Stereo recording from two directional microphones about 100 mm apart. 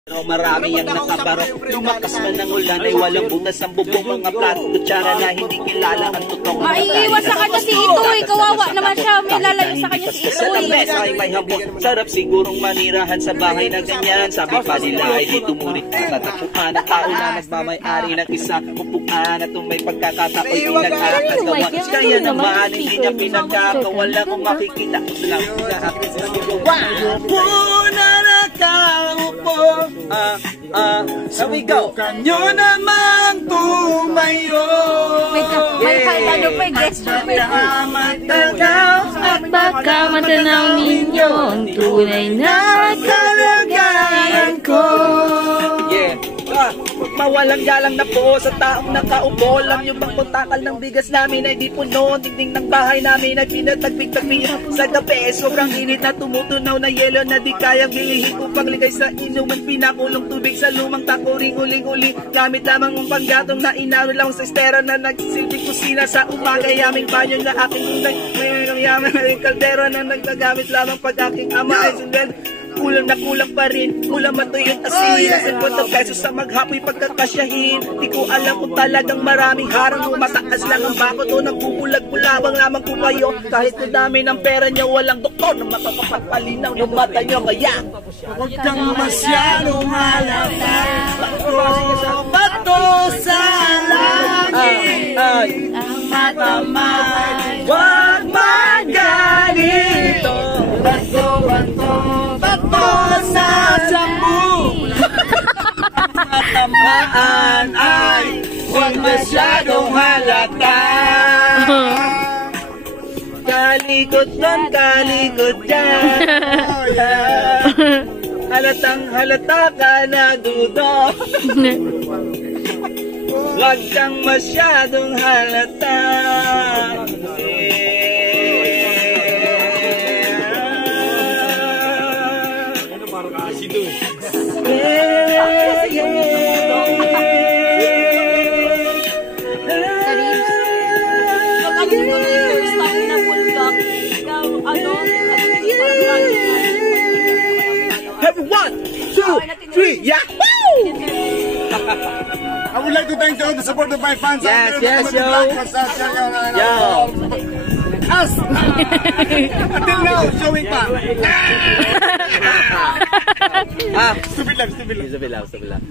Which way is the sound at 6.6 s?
15° left (ahead or behind).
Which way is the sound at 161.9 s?
25° left (ahead or behind).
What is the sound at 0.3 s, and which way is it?
Speech, 25° left (ahead or behind).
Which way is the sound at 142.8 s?
15° left (ahead or behind).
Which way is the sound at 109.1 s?
15° left (ahead or behind).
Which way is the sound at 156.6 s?
30° left (ahead or behind).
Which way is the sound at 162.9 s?
15° left (ahead or behind).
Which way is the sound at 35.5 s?
25° left (ahead or behind).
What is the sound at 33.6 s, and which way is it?
Music, 50° left (ahead or behind).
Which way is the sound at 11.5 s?
45° left (ahead or behind).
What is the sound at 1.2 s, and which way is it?
Music, 35° left (ahead or behind).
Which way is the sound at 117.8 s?
15° left (ahead or behind).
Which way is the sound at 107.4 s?
20° left (ahead or behind).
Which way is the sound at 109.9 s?
40° left (ahead or behind).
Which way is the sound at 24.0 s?
45° left (ahead or behind).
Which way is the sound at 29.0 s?
40° left (ahead or behind).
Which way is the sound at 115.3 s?
10° left (ahead or behind).